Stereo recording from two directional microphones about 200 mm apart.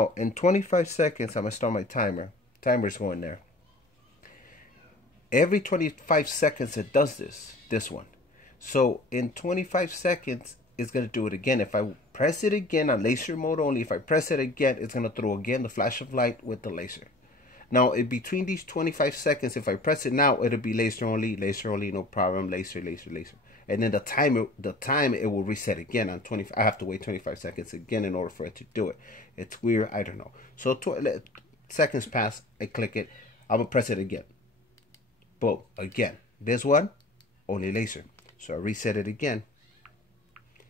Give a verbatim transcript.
In twenty-five seconds, I'm going to start my timer. Timer's going there. Every twenty-five seconds it does this, this one. So in twenty-five seconds, it's going to do it again. If I press it again on laser mode only, if I press it again, it's going to throw again the flash of light with the laser. Now, in between these twenty-five seconds, if I press it now, it'll be laser only, laser only, no problem, laser, laser, laser. And then the timer, the time, it will reset again on twenty. I have to wait twenty-five seconds again in order for it to do it. It's weird, I don't know. So tw seconds pass, I click it, I'm gonna press it again. Boom, again. This one, only laser. So I reset it again.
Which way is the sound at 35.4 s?
45° left (ahead or behind).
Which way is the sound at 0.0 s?
35° left (ahead or behind).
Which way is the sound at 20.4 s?
45° left (ahead or behind).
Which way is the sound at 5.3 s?
40° left (ahead or behind).